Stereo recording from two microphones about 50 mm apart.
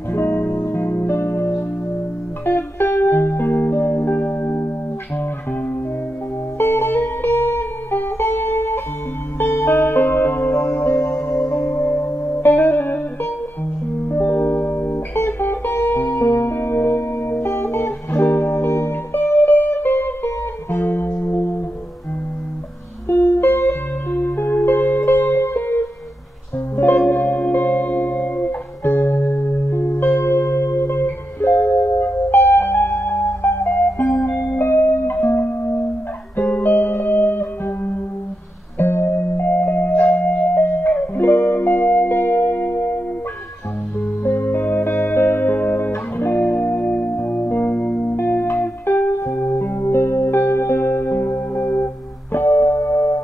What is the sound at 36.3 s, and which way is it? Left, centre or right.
Music, left.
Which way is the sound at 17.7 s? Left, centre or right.
Left.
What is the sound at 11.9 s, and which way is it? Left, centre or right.
Music, left.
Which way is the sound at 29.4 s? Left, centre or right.
Left.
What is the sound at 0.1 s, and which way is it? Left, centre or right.
Music, left.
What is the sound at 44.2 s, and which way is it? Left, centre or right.
Music, left.